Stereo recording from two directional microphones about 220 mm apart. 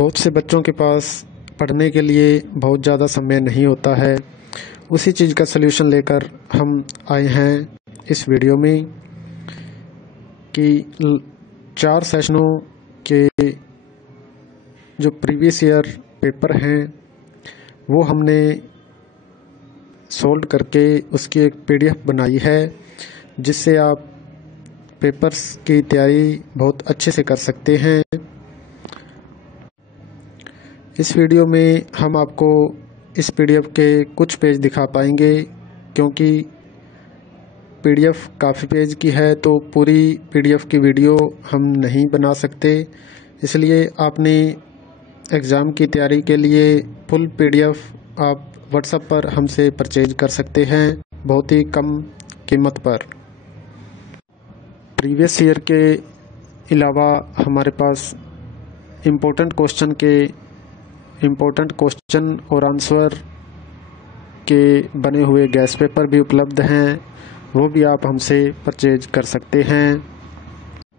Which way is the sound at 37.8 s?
55° left (ahead or behind).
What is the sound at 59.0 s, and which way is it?
Speech, 55° left (ahead or behind).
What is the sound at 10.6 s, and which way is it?
Speech, 55° left (ahead or behind).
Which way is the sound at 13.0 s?
60° left (ahead or behind).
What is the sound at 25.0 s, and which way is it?
A man's voice, 55° left (ahead or behind).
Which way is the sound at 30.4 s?
55° left (ahead or behind).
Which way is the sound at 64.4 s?
60° left (ahead or behind).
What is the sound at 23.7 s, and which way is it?
A man's voice, 55° left (ahead or behind).